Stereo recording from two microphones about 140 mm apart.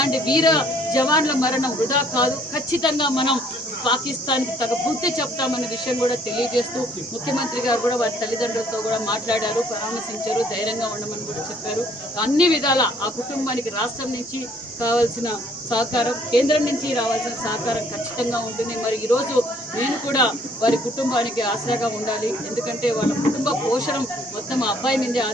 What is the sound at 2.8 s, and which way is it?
A woman's voice, 35° left (ahead or behind).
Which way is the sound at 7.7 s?
30° left (ahead or behind).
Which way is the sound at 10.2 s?
30° left (ahead or behind).